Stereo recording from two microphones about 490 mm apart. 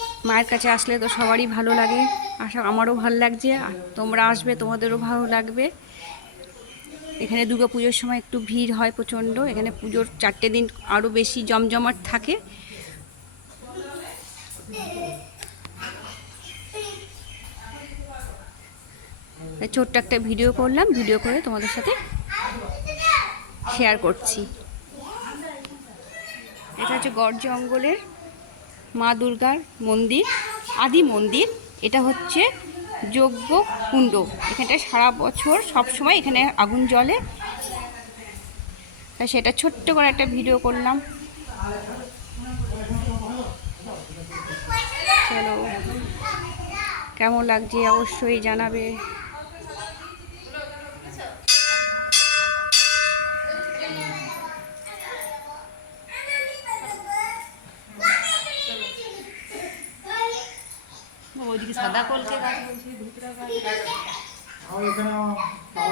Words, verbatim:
মায়ের কাছে আসলে তো সবারই ভালো লাগে, আশা আমারও ভালো লাগছে, তোমরা আসবে তোমাদেরও ভালো লাগবে। এখানে দুর্গা পুজোর সময় একটু ভিড় হয় প্রচণ্ড, এখানে পুজোর চারটে দিন আরও বেশি জমজমাট থাকে। ছোট্ট একটা ভিডিও করলাম, ভিডিও করে তোমাদের সাথে শেয়ার করছি। এটা হচ্ছে গড় জঙ্গলের মা দুর্গার মন্দির, আদি মন্দির। এটা হচ্ছে যজ্ঞ কুণ্ড, এখানটায় সারা বছর সব সময় এখানে আগুন জ্বলে, তাই সেটা ছোট্ট করে একটা ভিডিও করলাম। চলো, কেমন লাগছে অবশ্যই জানাবে। ওইদিকে সাদা কলকে গাছ বলছি, ভিতরে গাছ।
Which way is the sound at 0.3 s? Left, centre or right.
Right.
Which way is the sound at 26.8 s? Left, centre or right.
Right.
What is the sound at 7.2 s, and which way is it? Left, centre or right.
Speech, right.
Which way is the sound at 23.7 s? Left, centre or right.
Right.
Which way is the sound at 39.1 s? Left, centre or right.
Right.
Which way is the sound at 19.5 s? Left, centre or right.
Right.